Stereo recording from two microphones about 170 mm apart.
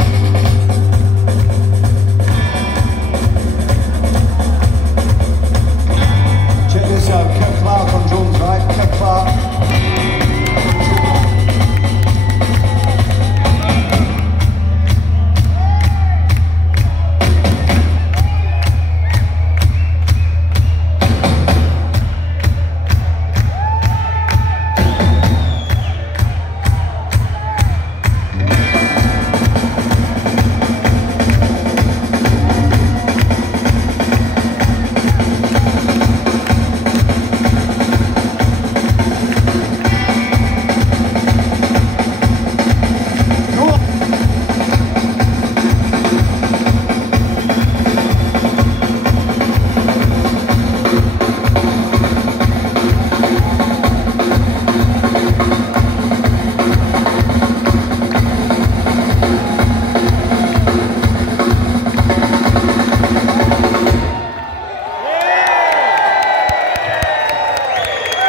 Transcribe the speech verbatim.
Check this out, Kev Clark on drums, right? Kev Clark.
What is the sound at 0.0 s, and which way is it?
Music, 50° right (ahead or behind).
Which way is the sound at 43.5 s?
45° right (ahead or behind).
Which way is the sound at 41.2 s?
40° right (ahead or behind).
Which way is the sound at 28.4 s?
40° right (ahead or behind).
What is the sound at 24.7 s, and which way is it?
Music, 45° right (ahead or behind).